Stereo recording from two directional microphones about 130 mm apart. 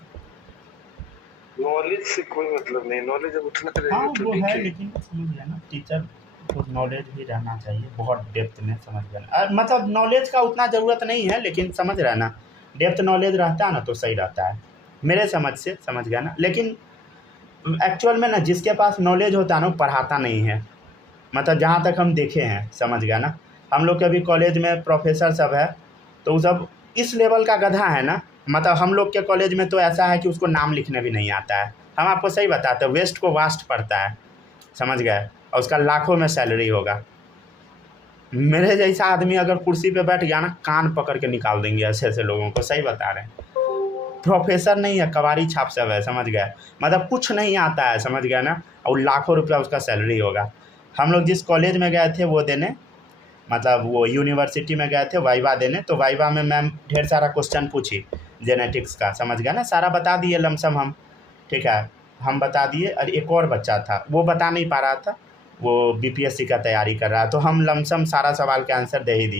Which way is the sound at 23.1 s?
30° right (ahead or behind).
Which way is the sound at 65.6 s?
35° right (ahead or behind).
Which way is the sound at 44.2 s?
25° right (ahead or behind).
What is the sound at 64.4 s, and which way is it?
Speech, 15° right (ahead or behind).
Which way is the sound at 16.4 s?
30° right (ahead or behind).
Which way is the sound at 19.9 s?
20° right (ahead or behind).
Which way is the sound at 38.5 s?
25° right (ahead or behind).